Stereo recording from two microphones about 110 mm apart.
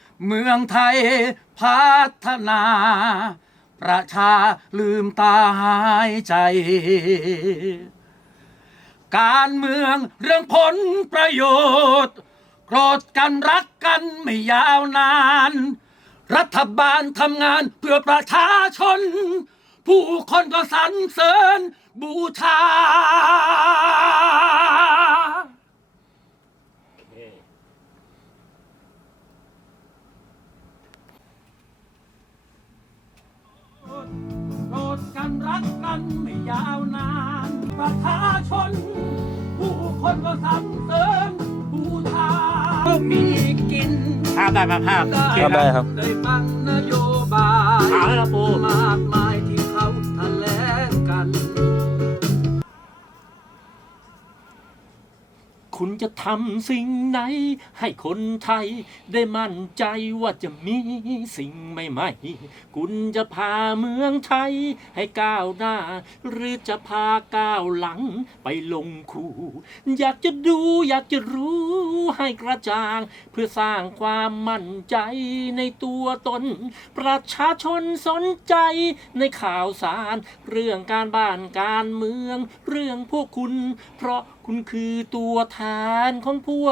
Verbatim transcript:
เมืองไทยพัฒนาประชาลืมตาหายใจการเมืองเรื่องผลประโยชน์โกรธกันรักกันไม่ยาวนานรัฐบาลทำงานเพื่อประชาชนผู้คนก็สรรเสริญบูชาโกรธกันรักกันไม่ยาวนานประชาชนผู้คนก็สรรเสริญบูชามีกินภาพได้ไหมภาพได้ครับได้ฟังนโยบายมากมายที่เขาแถลงกันคุณจะทำสิ่งไหนให้คนไทยได้มั่นใจว่าจะมีสิ่งใหม่ๆคุณจะพาเมืองไทยให้ก้าวหน้าหรือจะพาก้าวหลังไปลงคู่อยากจะดูอยากจะรู้ให้กระจ่างเพื่อสร้างความมั่นใจในตัวตนประชาชนสนใจในข่าวสารเรื่องการบ้านการเมืองเรื่องพวกคุณเพราะคุณคือตัวแทนของพวก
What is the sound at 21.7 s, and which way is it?
Music, centre (ahead or behind).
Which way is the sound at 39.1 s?
Centre (ahead or behind).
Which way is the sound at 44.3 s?
5° left (ahead or behind).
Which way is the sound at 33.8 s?
Centre (ahead or behind).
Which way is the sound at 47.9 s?
5° left (ahead or behind).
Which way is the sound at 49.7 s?
30° right (ahead or behind).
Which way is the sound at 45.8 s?
20° right (ahead or behind).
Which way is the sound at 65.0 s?
Centre (ahead or behind).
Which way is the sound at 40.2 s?
25° right (ahead or behind).